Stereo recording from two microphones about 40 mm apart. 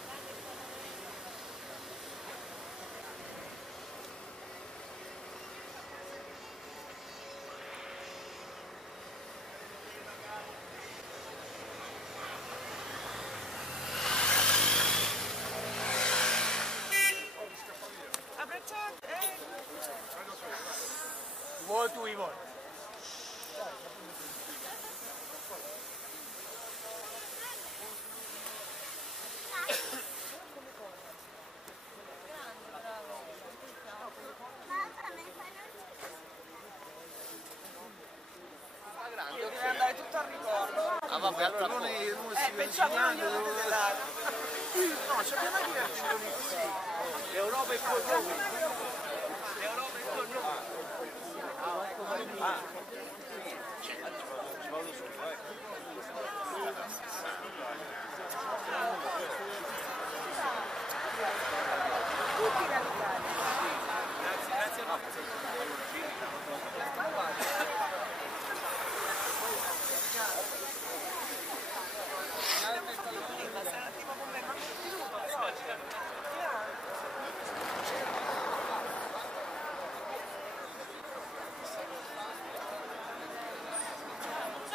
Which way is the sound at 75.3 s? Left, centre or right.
Centre.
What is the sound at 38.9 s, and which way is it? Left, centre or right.
Chatter, centre.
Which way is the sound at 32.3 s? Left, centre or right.
Centre.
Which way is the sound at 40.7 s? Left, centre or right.
Centre.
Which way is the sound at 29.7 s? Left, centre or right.
Centre.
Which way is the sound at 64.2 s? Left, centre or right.
Centre.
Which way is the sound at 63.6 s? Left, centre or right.
Centre.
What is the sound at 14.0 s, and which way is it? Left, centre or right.
Vehicle, left.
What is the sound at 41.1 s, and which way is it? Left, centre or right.
Speech, centre.